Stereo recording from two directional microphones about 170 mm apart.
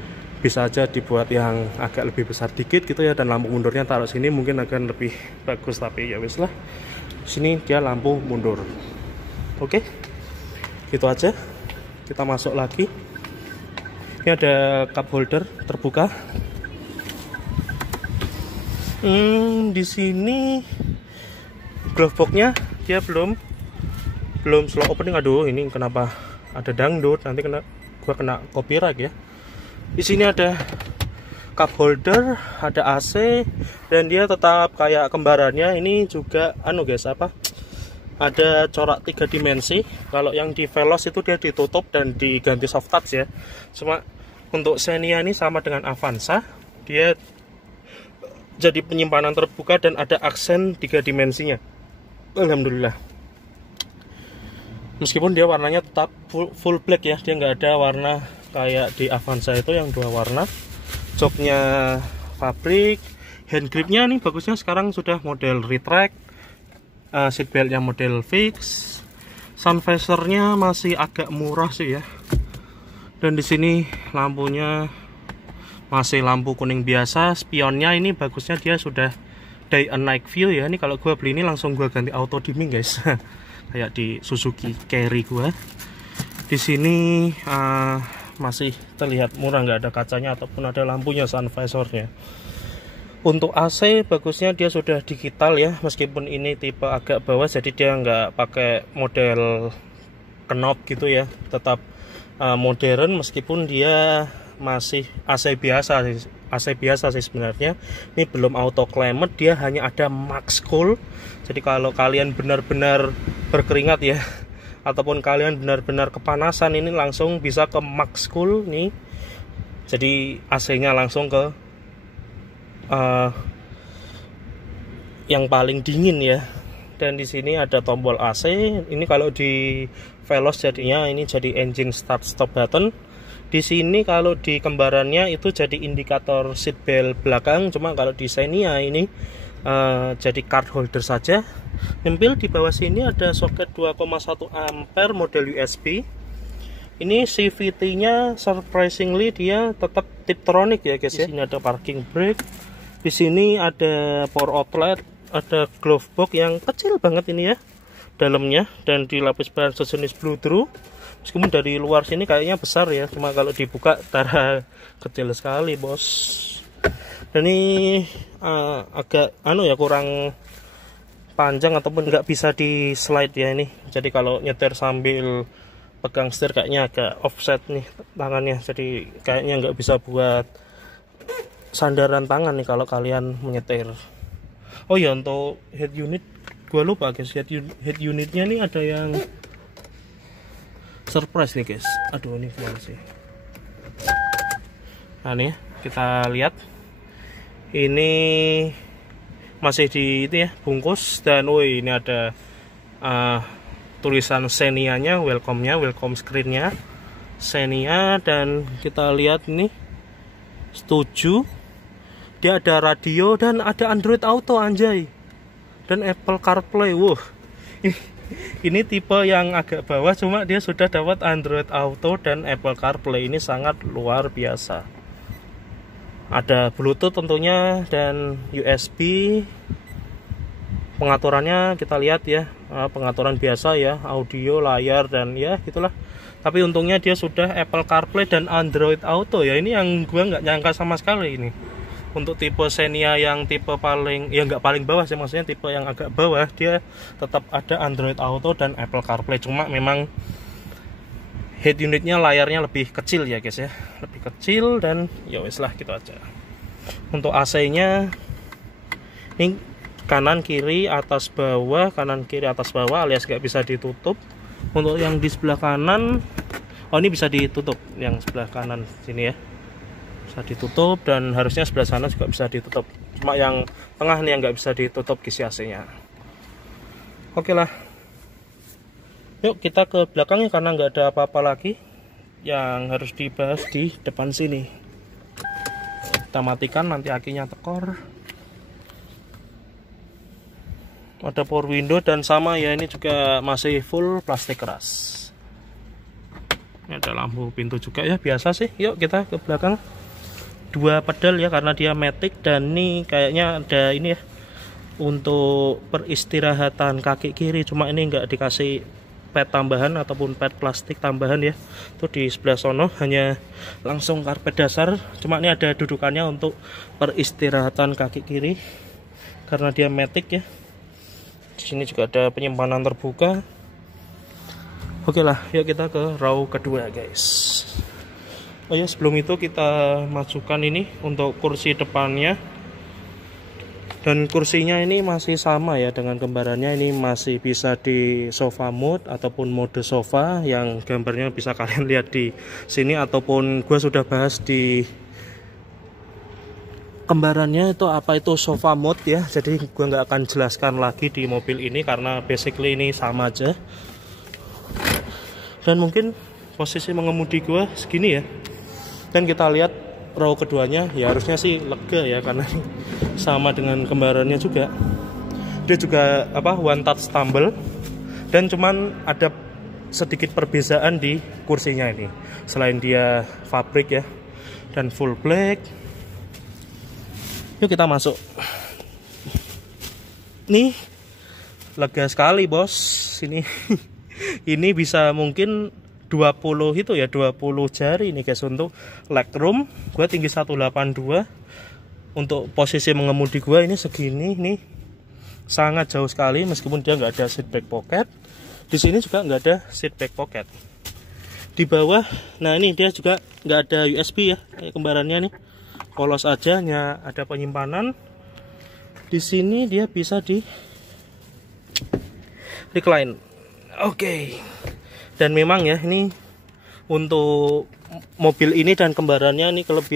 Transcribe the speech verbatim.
bisa aja dibuat yang agak lebih besar dikit gitu ya, dan lampu mundurnya taruh sini mungkin akan lebih bagus, tapi ya wis lah, sini dia lampu mundur. Oke, gitu aja. Kita masuk lagi. Ini ada cup holder terbuka. Hmm, di sini glove box-nya dia belum belum slow opening. Aduh, ini kenapa ada dangdut, nanti kena gua kena copyright ya. Di sini ada cup holder, ada A C, dan dia tetap kayak kembarannya. Ini juga anu guys, apa? Ada corak tiga dimensi. Kalau yang di Veloz itu dia ditutup dan diganti soft touch ya. Cuma untuk Xenia ini sama dengan Avanza, dia jadi penyimpanan terbuka dan ada aksen tiga dimensinya. Alhamdulillah. Meskipun dia warnanya tetap full, full black ya, dia nggak ada warna kayak di Avanza itu yang dua warna. Joknya pabrik, hand gripnya nih bagusnya sekarang sudah model retract, uh, seatbeltnya model fix, sun visornya masih agak murah sih ya. Dan di sini lampunya masih lampu kuning biasa. Spionnya ini bagusnya dia sudah day and night view ya. Ini kalau gua beli ini langsung gua ganti auto dimming guys. Kayak di Suzuki Carry gua. Di sini uh, masih terlihat murah, nggak ada kacanya ataupun ada lampunya sun visornya. Untuk A C bagusnya dia sudah digital ya, meskipun ini tipe agak bawah, jadi dia nggak pakai model knob gitu ya, tetap uh, modern meskipun dia masih A C biasa sih, A C biasa sih sebenarnya. Ini belum auto climate, dia hanya ada max cool. Jadi kalau kalian benar-benar berkeringat ya, ataupun kalian benar-benar kepanasan, ini langsung bisa ke max cool nih. Jadi A C-nya langsung ke uh, yang paling dingin ya. Dan di sini ada tombol A C. Ini kalau di Veloz jadinya ini jadi engine start stop button. Di sini kalau di kembarannya itu jadi indikator seatbelt belakang. Cuma kalau di Xenia ini uh, jadi card holder saja. Nyempil di bawah sini ada soket dua koma satu ampere model U S B. Ini C V T-nya surprisingly dia tetap Tiptronic ya guys ya. Di sini ada parking brake. Di sini ada power outlet, ada glove box yang kecil banget ini ya dalamnya, dan dilapis bahan sejenis blue-through. Meskipun dari luar sini kayaknya besar ya, cuma kalau dibuka tara kecil sekali bos. Dan ini uh, agak anu ya, kurang panjang ataupun nggak bisa di slide ya ini. Jadi kalau nyetir sambil pegang setir kayaknya agak offset nih tangannya, jadi kayaknya nggak bisa buat sandaran tangan nih kalau kalian menyetir. Oh ya, untuk head unit gua lupa guys, head, head unitnya nih ada yang surprise nih guys. Aduh, ini gimana sih? Nah nih kita lihat, ini masih di itu ya, bungkus, dan woi ini ada uh, tulisan Xenia-nya, welcome-nya, welcome screen-nya Xenia. Dan kita lihat nih Setuju. Dia ada radio dan ada Android Auto anjay. Dan Apple CarPlay. Wow. Ini tipe yang agak bawah, cuma dia sudah dapat Android Auto dan Apple CarPlay. Ini sangat luar biasa. Ada Bluetooth tentunya dan U S B. Pengaturannya kita lihat ya, pengaturan biasa ya, audio, layar dan ya gitulah. Tapi untungnya dia sudah Apple CarPlay dan Android Auto ya. Ini yang gua nggak nyangka sama sekali ini. Untuk tipe Xenia yang tipe paling, ya nggak paling bawah sih, maksudnya tipe yang agak bawah, dia tetap ada Android Auto dan Apple CarPlay. Cuma memang head unitnya, layarnya lebih kecil ya guys ya, lebih kecil dan ya wes lah gitu aja. Untuk A C-nya ini kanan kiri atas bawah, kanan kiri atas bawah alias nggak bisa ditutup. Untuk yang di sebelah kanan, oh ini bisa ditutup, yang sebelah kanan sini ya bisa ditutup, dan harusnya sebelah sana juga bisa ditutup. Cuma yang tengah nih yang nggak bisa ditutup kisi A C-nya. Oke lah, yuk kita ke belakangnya karena nggak ada apa-apa lagi yang harus dibahas di depan sini. Kita matikan, nanti akinya tekor. Ada power window dan sama ya, ini juga masih full plastik keras. Ini ada lampu pintu juga ya, biasa sih. Yuk kita ke belakang. Dua pedal ya karena dia matic, dan ini kayaknya ada ini ya untuk peristirahatan kaki kiri. Cuma ini nggak dikasih pad tambahan ataupun pad plastik tambahan ya. Itu di sebelah sono hanya langsung karpet dasar. Cuma ini ada dudukannya untuk peristirahatan kaki kiri karena dia matic ya. Di sini juga ada penyimpanan terbuka. Oke lah, yuk kita ke row kedua guys. Oh ya, sebelum itu kita masukkan ini untuk kursi depannya. Dan kursinya ini masih sama ya dengan kembarannya. Ini masih bisa di sofa mode ataupun mode sofa, yang gambarnya bisa kalian lihat di sini, ataupun gue sudah bahas di kembarannya itu apa itu sofa mode ya. Jadi gue nggak akan jelaskan lagi di mobil ini karena basically ini sama aja. Dan mungkin posisi mengemudi gue segini ya. Dan kita lihat row keduanya ya, harusnya sih lega ya karena sama dengan kembarannya juga. Dia juga apa one touch tumble, dan cuman ada sedikit perbedaan di kursinya ini. Selain dia fabrik ya dan full black. Yuk kita masuk. Nih lega sekali bos. Sini ini bisa mungkin dua puluh itu ya, dua puluh jari nih guys untuk legroom. Gue tinggi seratus delapan puluh dua. Untuk posisi mengemudi gue ini segini nih, sangat jauh sekali meskipun dia nggak ada seat back pocket. Di sini juga nggak ada seat back pocket. Di bawah, nah ini dia juga nggak ada U S B ya, kayak kembarannya nih. Polos aja, hanya ada penyimpanan. Di sini dia bisa di recline. Oke. Okay. Dan memang ya ini untuk mobil ini dan kembarannya ini kelebihan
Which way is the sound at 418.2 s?
10° left (ahead or behind).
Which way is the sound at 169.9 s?
10° left (ahead or behind).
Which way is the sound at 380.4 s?
50° left (ahead or behind).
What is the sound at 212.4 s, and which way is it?
A man's voice, 20° left (ahead or behind).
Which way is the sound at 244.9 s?
20° left (ahead or behind).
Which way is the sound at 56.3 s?
40° left (ahead or behind).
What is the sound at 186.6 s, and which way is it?
Speech, 25° right (ahead or behind).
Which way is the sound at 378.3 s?
55° left (ahead or behind).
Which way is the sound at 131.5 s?
5° left (ahead or behind).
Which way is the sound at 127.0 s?
10° left (ahead or behind).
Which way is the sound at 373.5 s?
15° left (ahead or behind).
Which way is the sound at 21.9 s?
10° left (ahead or behind).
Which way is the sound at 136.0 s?
10° right (ahead or behind).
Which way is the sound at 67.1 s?
5° left (ahead or behind).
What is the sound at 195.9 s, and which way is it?
Speech, 5° right (ahead or behind).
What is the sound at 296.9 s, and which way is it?
Speech, centre (ahead or behind).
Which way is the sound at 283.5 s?
15° right (ahead or behind).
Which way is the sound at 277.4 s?
15° left (ahead or behind).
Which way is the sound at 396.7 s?
30° left (ahead or behind).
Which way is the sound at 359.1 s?
20° left (ahead or behind).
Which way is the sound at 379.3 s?
40° left (ahead or behind).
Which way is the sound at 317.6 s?
30° left (ahead or behind).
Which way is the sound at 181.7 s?
25° left (ahead or behind).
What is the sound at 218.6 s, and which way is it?
Speech, 10° right (ahead or behind).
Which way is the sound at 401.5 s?
30° left (ahead or behind).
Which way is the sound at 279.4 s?
40° left (ahead or behind).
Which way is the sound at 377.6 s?
30° left (ahead or behind).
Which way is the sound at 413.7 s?
Centre (ahead or behind).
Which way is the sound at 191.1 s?
70° right (ahead or behind).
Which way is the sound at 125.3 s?
35° left (ahead or behind).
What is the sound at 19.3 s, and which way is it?
Speech, 35° left (ahead or behind).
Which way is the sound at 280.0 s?
30° left (ahead or behind).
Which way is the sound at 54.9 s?
25° left (ahead or behind).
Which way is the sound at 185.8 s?
20° right (ahead or behind).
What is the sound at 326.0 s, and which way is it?
Speech, 5° left (ahead or behind).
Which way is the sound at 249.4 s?
Centre (ahead or behind).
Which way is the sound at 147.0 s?
Centre (ahead or behind).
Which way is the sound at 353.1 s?
30° right (ahead or behind).